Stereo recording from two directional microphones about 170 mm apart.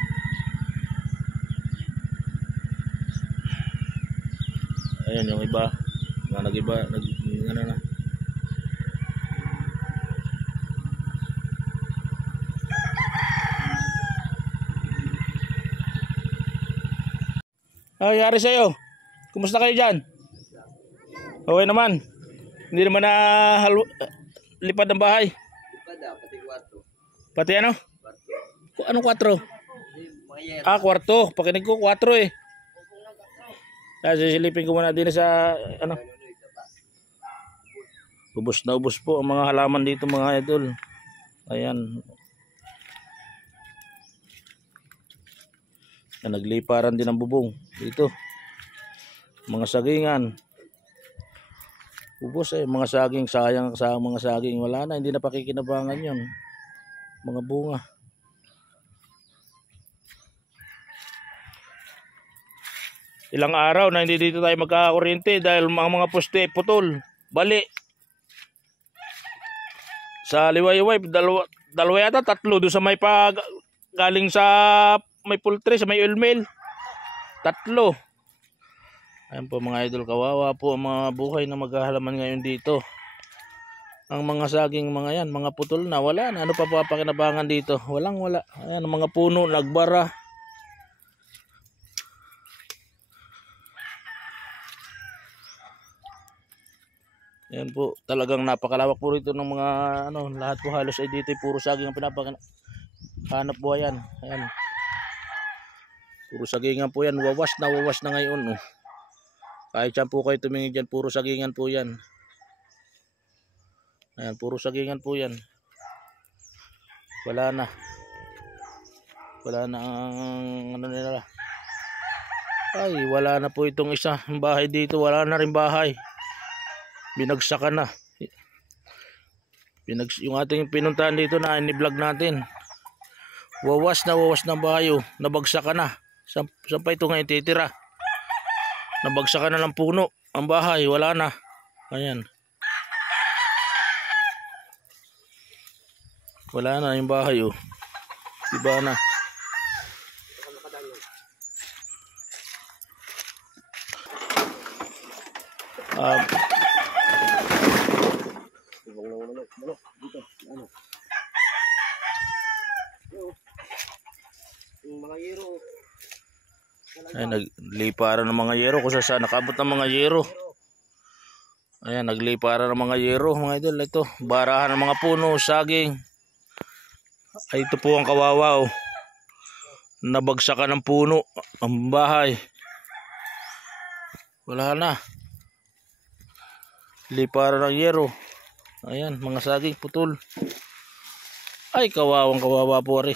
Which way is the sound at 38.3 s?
20° left (ahead or behind).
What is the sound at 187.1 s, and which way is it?
Speech, 10° left (ahead or behind).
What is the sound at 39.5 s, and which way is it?
Speech, 10° left (ahead or behind).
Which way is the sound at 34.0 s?
30° left (ahead or behind).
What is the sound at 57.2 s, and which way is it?
A man's voice, 15° left (ahead or behind).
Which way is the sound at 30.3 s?
30° left (ahead or behind).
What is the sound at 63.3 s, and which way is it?
A man's voice, 5° left (ahead or behind).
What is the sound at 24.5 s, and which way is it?
A man's voice, 65° left (ahead or behind).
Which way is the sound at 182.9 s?
5° right (ahead or behind).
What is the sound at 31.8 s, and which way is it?
A man's voice, 75° left (ahead or behind).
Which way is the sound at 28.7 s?
90° left.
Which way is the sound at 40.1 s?
20° left (ahead or behind).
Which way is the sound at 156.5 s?
Centre (ahead or behind).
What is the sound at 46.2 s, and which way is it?
A man's voice, 30° left (ahead or behind).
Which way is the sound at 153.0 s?
70° right (ahead or behind).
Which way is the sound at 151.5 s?
70° right (ahead or behind).